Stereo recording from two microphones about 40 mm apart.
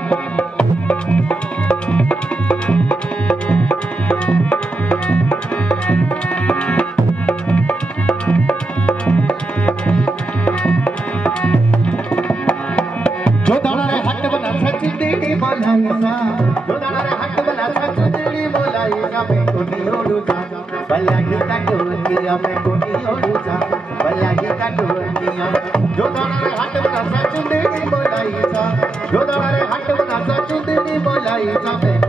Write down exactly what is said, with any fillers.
जो दाना रे हट बना सच तेरी बोलाईसा, जो दाना रे हट बना सच तेरी बोलाईसा, मैं कोनी ओडूसा बल्लागी का टोकिया, मैं कोनी ओडूसा बल्लागी का टोकिया। जो दाना रे हट बना सच तेरी बोलाईसा, जो दाना रे हट बना सच तेरी बोलाईसा।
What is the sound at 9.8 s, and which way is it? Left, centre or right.
Music, left.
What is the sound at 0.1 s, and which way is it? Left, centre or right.
Music, left.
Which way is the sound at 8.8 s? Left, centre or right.
Left.